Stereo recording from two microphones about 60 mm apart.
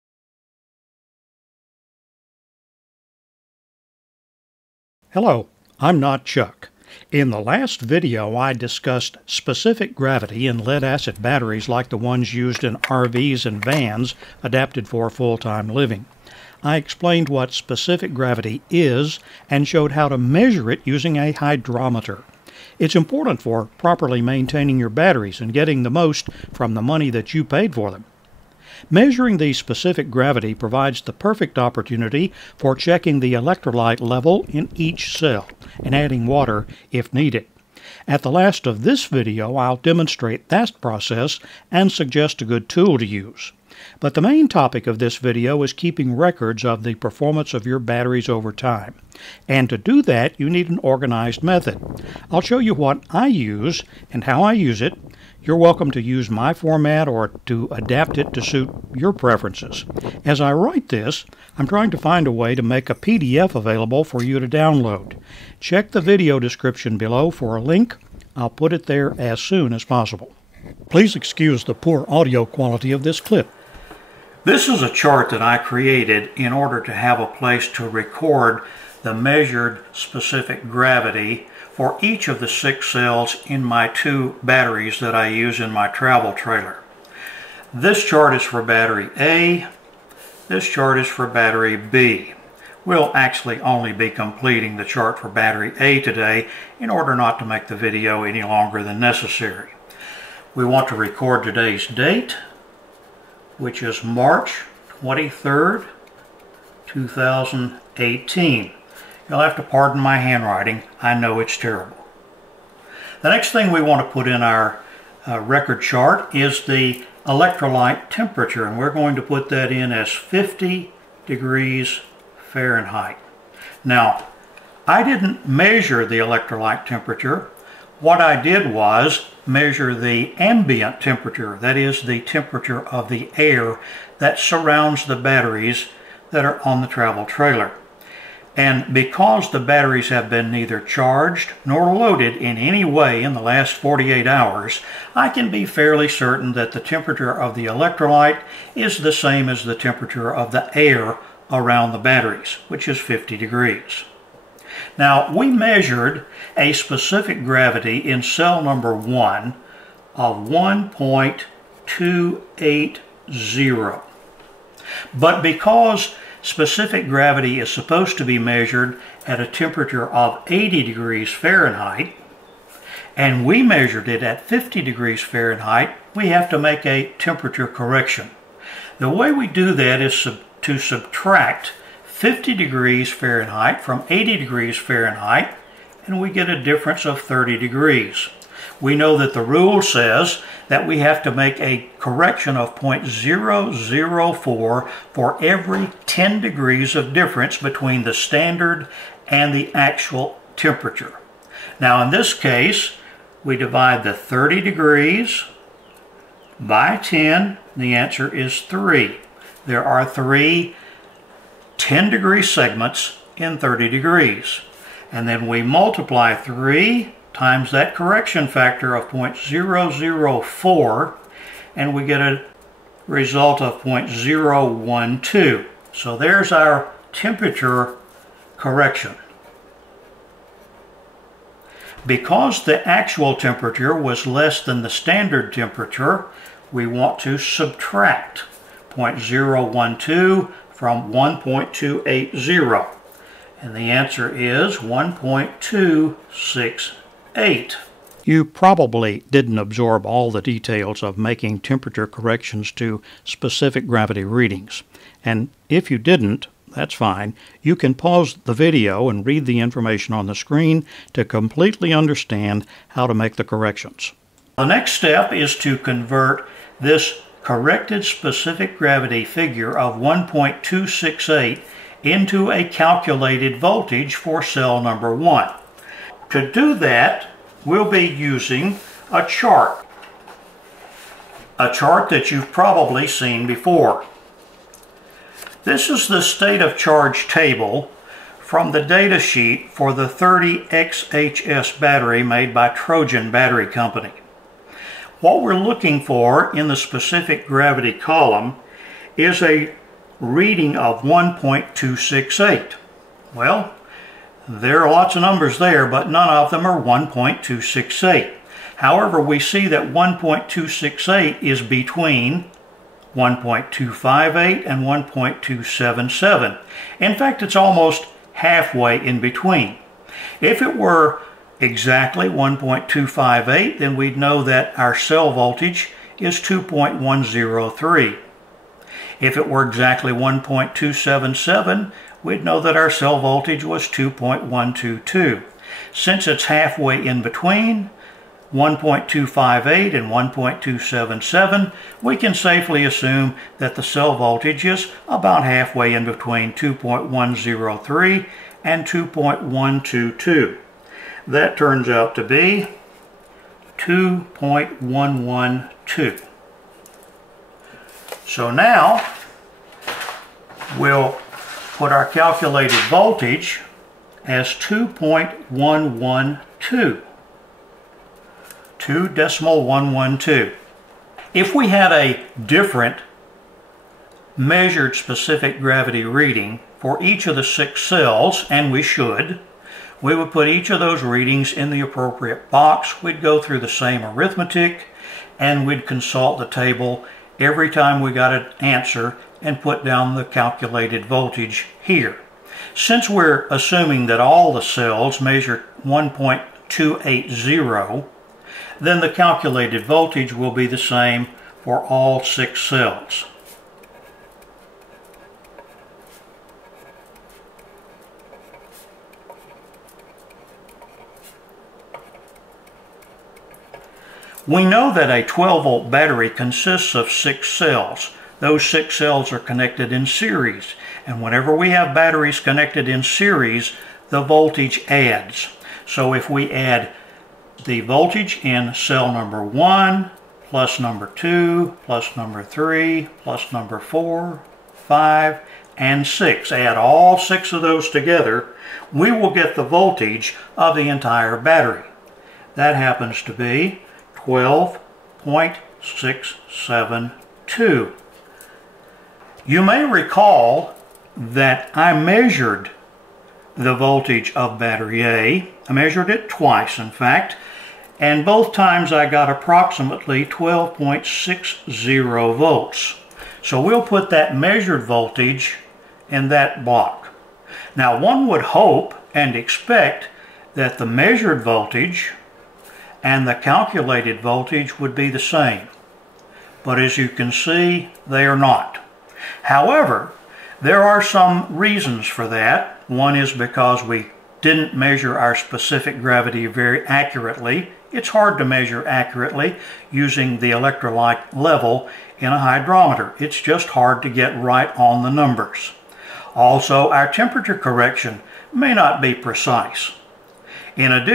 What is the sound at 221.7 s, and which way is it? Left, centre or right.
Speech, centre.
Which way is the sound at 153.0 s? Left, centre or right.
Right.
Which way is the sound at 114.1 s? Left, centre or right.
Right.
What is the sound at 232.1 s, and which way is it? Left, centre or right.
Speech, centre.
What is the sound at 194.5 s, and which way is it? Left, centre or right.
Speech, right.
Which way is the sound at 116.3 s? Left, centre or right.
Right.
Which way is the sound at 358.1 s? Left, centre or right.
Centre.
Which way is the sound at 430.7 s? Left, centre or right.
Centre.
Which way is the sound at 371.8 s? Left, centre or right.
Centre.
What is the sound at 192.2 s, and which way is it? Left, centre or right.
Speech, right.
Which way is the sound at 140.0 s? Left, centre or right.
Centre.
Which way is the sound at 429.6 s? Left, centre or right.
Centre.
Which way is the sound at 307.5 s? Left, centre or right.
Right.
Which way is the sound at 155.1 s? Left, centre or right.
Centre.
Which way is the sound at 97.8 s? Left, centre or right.
Right.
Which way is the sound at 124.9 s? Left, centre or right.
Right.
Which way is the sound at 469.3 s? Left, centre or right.
Right.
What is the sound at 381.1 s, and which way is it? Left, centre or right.
Speech, right.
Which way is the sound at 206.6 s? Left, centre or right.
Centre.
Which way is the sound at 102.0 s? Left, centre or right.
Centre.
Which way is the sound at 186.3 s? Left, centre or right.
Centre.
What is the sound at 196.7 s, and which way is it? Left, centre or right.
Speech, right.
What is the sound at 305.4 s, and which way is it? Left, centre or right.
Speech, right.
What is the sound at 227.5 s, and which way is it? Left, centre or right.
Speech, centre.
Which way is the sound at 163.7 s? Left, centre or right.
Centre.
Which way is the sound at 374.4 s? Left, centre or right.
Right.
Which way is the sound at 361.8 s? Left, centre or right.
Left.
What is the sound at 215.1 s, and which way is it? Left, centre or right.
Speech, centre.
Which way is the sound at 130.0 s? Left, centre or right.
Right.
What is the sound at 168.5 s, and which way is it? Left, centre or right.
Speech, centre.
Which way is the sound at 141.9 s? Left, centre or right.
Right.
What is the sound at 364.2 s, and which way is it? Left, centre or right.
Speech, centre.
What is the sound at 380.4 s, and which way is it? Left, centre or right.
Speech, right.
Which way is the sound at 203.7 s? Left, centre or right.
Centre.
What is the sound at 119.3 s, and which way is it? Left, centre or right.
Speech, centre.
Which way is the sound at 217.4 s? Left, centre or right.
Centre.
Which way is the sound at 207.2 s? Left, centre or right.
Centre.